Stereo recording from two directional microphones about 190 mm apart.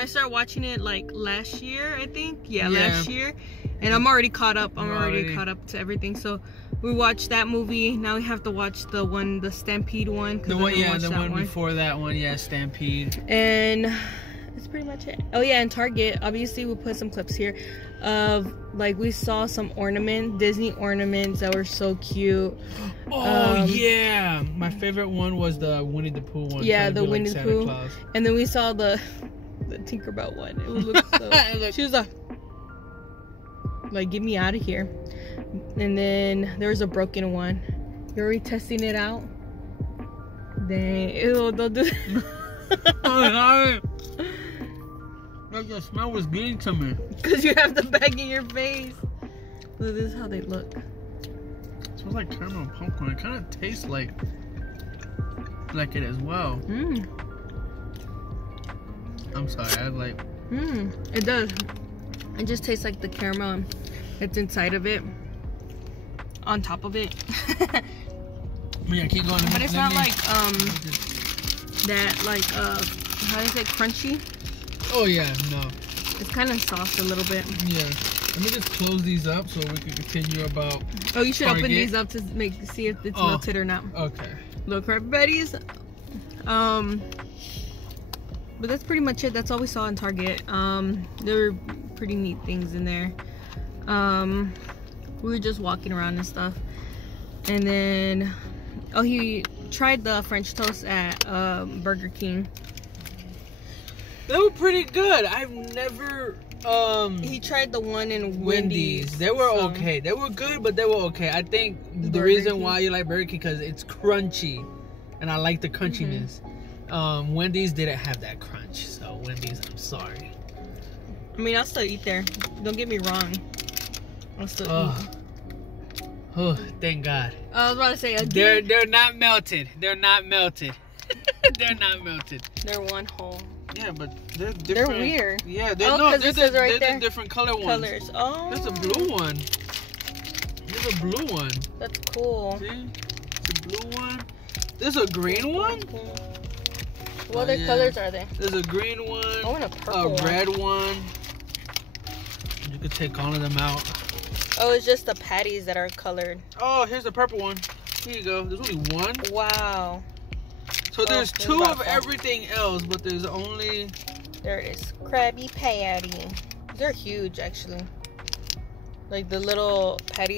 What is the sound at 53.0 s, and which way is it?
Speech, 20° right (ahead or behind).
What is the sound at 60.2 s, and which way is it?
Speech, centre (ahead or behind).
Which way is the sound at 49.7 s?
15° left (ahead or behind).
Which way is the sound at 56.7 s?
10° left (ahead or behind).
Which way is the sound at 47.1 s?
5° left (ahead or behind).